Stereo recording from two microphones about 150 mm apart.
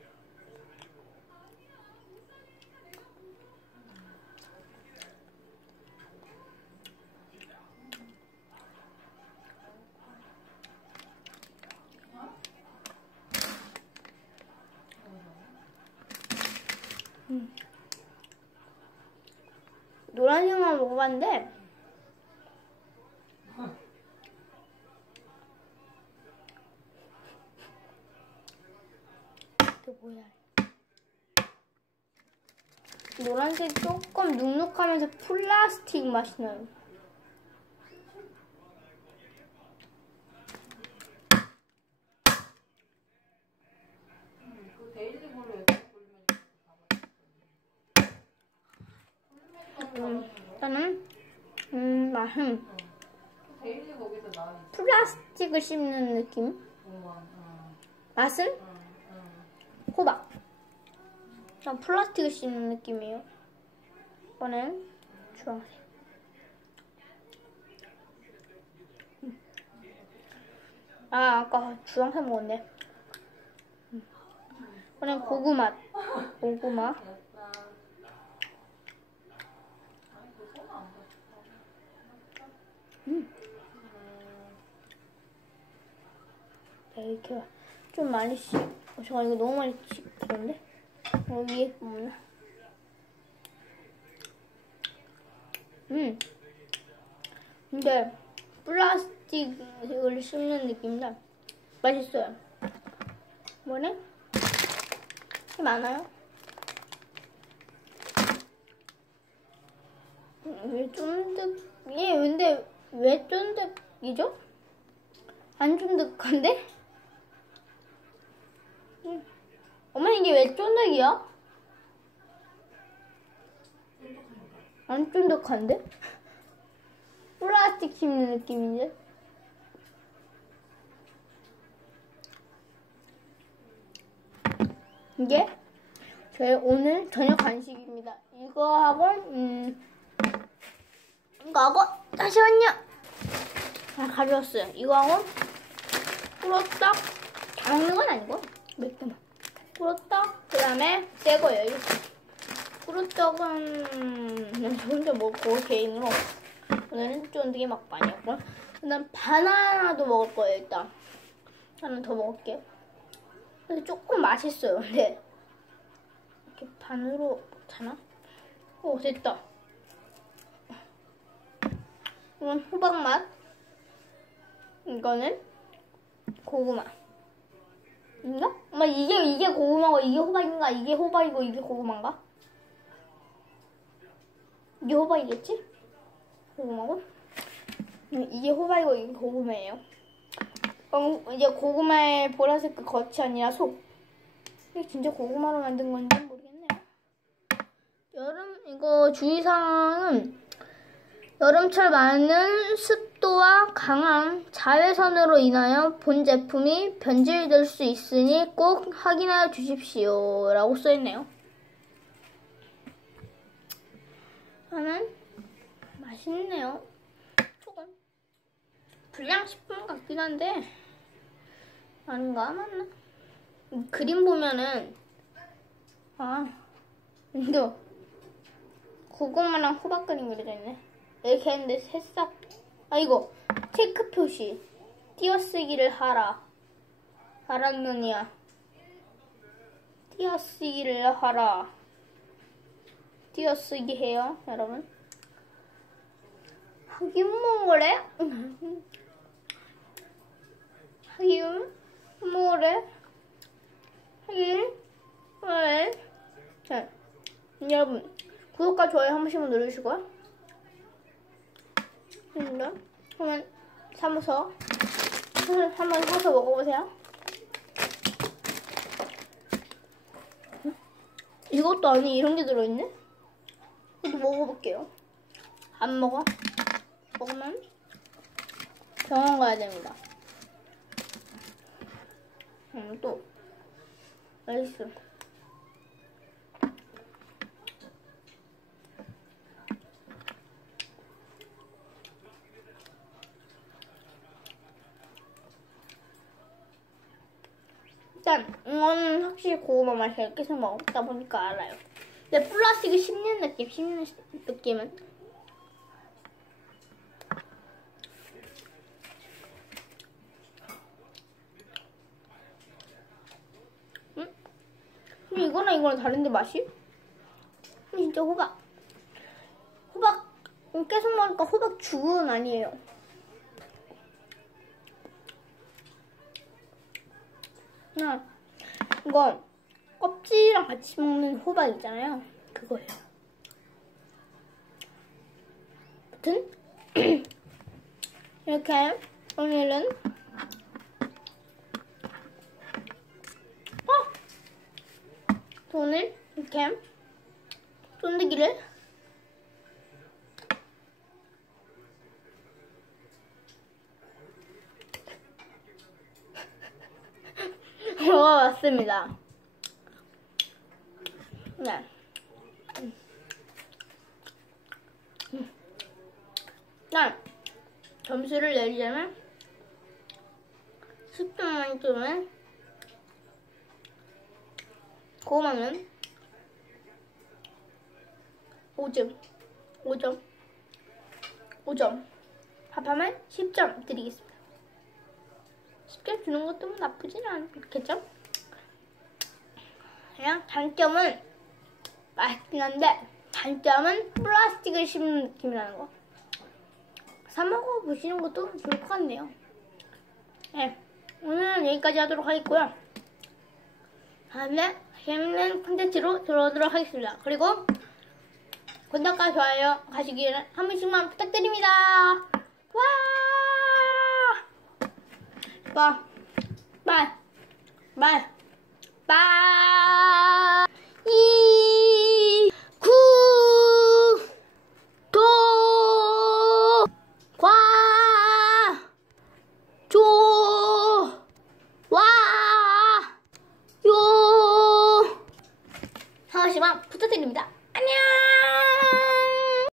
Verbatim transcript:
음. 노란색만 먹어봤는데 이게 뭐야? 노란색 조금 눅눅하면서 플라스틱 맛이 나요. 음, 일단은 음, 맛은 플라스틱을 씹는 느낌. 맛은 호박. 그냥 플라스틱을 씹는 느낌이에요. 이번엔 주황색. 음. 아, 아까 주황색 먹었네. 음. 이번엔 고구마. 고구마. 음. 네, 이렇게 좀 많이 씹. 어, 잠깐 이거 너무 많이 씹었는데? 여기에 없나? 음. 근데 플라스틱을 씹는 느낌이라 맛있어요. 뭐네? 많아요? 음, 왜 쫀득? 예, 근데 왜 쫀득이죠? 안 쫀득한데? 응. 엄마 이게 왜 쫀득이야? 안 쫀득한데? 플라스틱 씹는 느낌인데? 이게 저희 오늘 저녁 간식입니다. 이거 하고 음 이거 하고 잠시만요. 잘 가져왔어요. 이거 하고 꾸러떡 다 먹는 건 아니고 몇 개만 꾸러떡 그 다음에 새거예요. 이거 꾸러떡은 그냥 저 혼자 먹고 개인으로 오늘은 쫀득이 막반이었고 그 다음 바나나도 먹을 거예요. 일단 하나 더 먹을게요. 근데 조금 맛있어요. 근데 이렇게 반으로 먹잖아. 오, 됐다. 이건 호박맛. 이거는 고구마. 인가? 엄마 이게 이게 고구마고 이게 호박인가? 이게 호박이고 이게 고구마인가? 이게 호박이겠지? 고구마고? 이게 호박이고 이게 고구마예요. 어, 이제 고구마의 보라색 그 겉이 아니라 속. 이게 진짜 고구마로 만든 건지 모르겠네요. 여름 이거 주의사항은 여름철 많은 습도와 강한 자외선으로 인하여 본 제품이 변질될 수 있으니 꼭 확인하여 주십시오. 라고 써있네요. 저는 맛있네요. 조금 불량식품 같긴 한데 아닌가? 맞나? 그림 보면은 아 근데 고구마랑 호박 그림 그려져 있네. 이렇게 했는데 새싹 아 이거 체크 표시 띄어쓰기를 하라 하란 눈이야. 띄어쓰기를 하라. 띄어쓰기 해요, 여러분. 하긴 뭐래? 하긴 뭐래? 하긴 뭐래? 자, 여러분 구독과 좋아요 한 번씩만 누르시고요. 한번 한번 사면서 한번 사서 먹어보세요. 이것도 안에 이런 게 들어있네? 이것도 먹어볼게요. 안 먹어? 먹으면 병원 가야 됩니다. 음, 또 맛있어. 일단 이거는 확실히 고구마 맛이에요. 계속 먹다 보니까 알아요. 근데 플라스틱이 씹는 느낌, 씹는 느낌은 응? 근데 이거랑 이거랑 다른데 맛이? 진짜 호박 호박 계속 먹으니까 호박 죽은 아니에요. 아, 이거 껍질이랑 같이 먹는 호박 있잖아요. 그거예요. 아무튼 이렇게 오늘은 어! 오늘 이렇게 쫀득이를 먹어봤습니다. 네. 음. 음. 난 점수를 내리자면 십 점 만점에 고구마는 오 점 오 점 오 점 밥하면 십 점 드리겠습니다. 십 점 주는 것도 뭐 나쁘진 않겠죠? 그냥 단점은 맛있긴 한데 단점은 플라스틱을 씹는 느낌이 나는 거. 사 먹어보시는 것도 좋을 것 같네요. 네, 오늘은 여기까지 하도록 하겠고요. 다음에 재밌는 콘텐츠로 들어오도록 하겠습니다. 그리고 구독과 좋아요 가시기를 한 번씩만 부탁드립니다. 와! 빠, 빠, 빠, 빠, 이, 구, 도, 과, 조, 와, 요, 한 번씩만 부탁드립니다. 안녕!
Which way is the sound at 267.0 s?
15° right (ahead or behind).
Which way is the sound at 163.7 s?
15° left (ahead or behind).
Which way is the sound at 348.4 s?
10° left (ahead or behind).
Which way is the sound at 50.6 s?
20° left (ahead or behind).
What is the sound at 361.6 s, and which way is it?
Speech, 10° left (ahead or behind).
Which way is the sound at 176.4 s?
10° left (ahead or behind).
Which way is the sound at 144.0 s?
10° left (ahead or behind).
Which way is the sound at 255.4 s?
15° left (ahead or behind).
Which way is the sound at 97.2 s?
15° left (ahead or behind).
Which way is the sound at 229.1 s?
15° left (ahead or behind).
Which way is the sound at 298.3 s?
15° left (ahead or behind).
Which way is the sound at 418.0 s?
15° left (ahead or behind).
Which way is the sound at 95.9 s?
15° left (ahead or behind).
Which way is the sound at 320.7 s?
15° left (ahead or behind).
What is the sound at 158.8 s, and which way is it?
Speech, 15° left (ahead or behind).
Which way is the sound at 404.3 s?
5° left (ahead or behind).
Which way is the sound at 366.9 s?
10° left (ahead or behind).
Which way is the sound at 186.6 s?
15° left (ahead or behind).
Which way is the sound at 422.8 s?
5° left (ahead or behind).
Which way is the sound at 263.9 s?
15° left (ahead or behind).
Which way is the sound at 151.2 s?
10° left (ahead or behind).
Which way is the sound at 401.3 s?
10° left (ahead or behind).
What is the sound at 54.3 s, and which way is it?
A woman's voice, 15° left (ahead or behind).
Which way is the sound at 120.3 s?
35° right (ahead or behind).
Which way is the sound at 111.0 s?
20° left (ahead or behind).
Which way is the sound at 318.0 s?
10° left (ahead or behind).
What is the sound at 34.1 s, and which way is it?
A woman's voice, 15° left (ahead or behind).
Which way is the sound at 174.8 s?
10° left (ahead or behind).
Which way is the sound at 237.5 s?
15° left (ahead or behind).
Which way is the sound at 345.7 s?
10° left (ahead or behind).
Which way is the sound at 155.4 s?
10° right (ahead or behind).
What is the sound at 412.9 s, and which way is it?
Cat, 10° left (ahead or behind).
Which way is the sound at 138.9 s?
20° left (ahead or behind).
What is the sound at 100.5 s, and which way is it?
A woman's voice, 5° left (ahead or behind).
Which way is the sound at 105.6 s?
10° left (ahead or behind).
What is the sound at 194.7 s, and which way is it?
A woman's voice, 10° left (ahead or behind).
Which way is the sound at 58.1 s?
20° left (ahead or behind).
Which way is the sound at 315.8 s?
15° left (ahead or behind).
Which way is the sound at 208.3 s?
5° right (ahead or behind).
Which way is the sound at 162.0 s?
5° left (ahead or behind).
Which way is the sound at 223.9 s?
5° left (ahead or behind).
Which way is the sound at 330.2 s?
10° left (ahead or behind).